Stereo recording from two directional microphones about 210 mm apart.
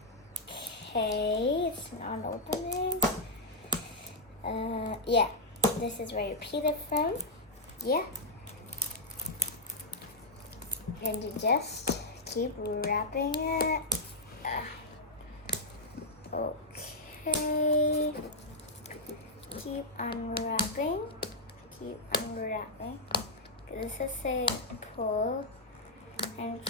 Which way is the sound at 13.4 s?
50° left (ahead or behind).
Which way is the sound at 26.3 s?
30° left (ahead or behind).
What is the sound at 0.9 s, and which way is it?
Speech, 55° left (ahead or behind).